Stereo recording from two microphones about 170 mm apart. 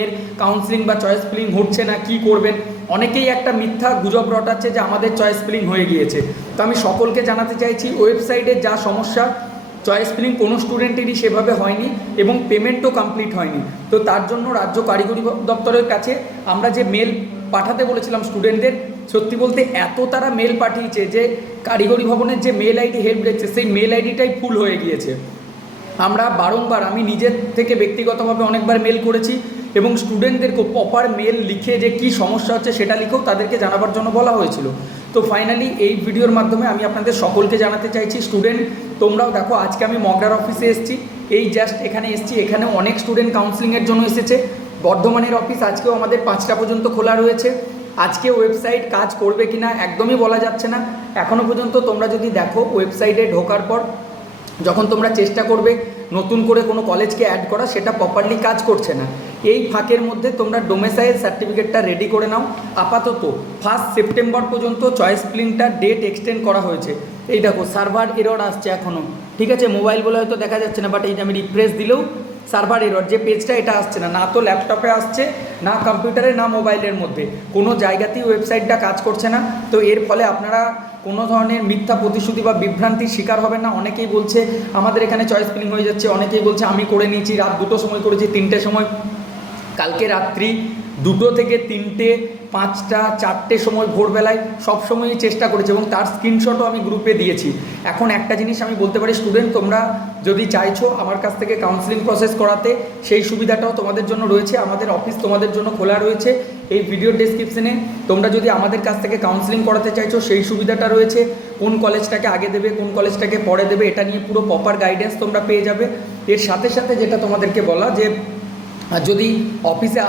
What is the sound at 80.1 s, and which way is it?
A man's voice, 20° left (ahead or behind).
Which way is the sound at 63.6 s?
15° left (ahead or behind).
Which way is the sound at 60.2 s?
15° left (ahead or behind).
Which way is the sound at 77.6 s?
15° left (ahead or behind).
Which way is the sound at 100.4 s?
55° right (ahead or behind).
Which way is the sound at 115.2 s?
15° left (ahead or behind).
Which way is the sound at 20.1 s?
15° left (ahead or behind).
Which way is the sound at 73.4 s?
15° left (ahead or behind).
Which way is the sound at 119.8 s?
55° right (ahead or behind).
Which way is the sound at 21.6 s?
15° left (ahead or behind).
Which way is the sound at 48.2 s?
15° left (ahead or behind).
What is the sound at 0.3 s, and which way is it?
Speech, 15° left (ahead or behind).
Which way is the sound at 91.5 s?
15° left (ahead or behind).